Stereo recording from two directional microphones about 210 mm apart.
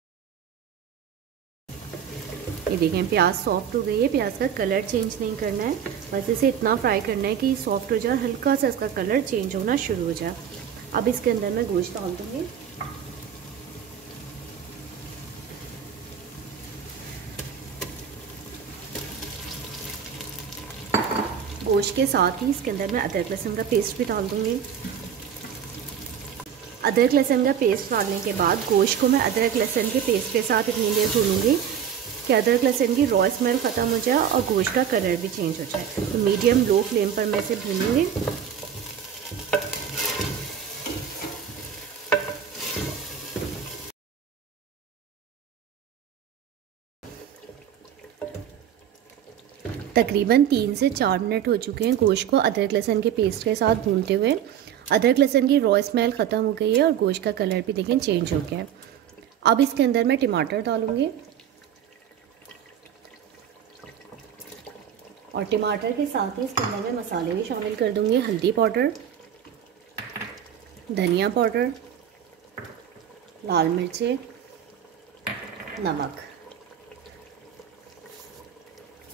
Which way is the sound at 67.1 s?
50° right (ahead or behind).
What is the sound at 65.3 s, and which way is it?
A woman's voice, 55° right (ahead or behind).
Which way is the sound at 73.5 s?
50° right (ahead or behind).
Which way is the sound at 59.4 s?
55° right (ahead or behind).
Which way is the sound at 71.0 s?
55° right (ahead or behind).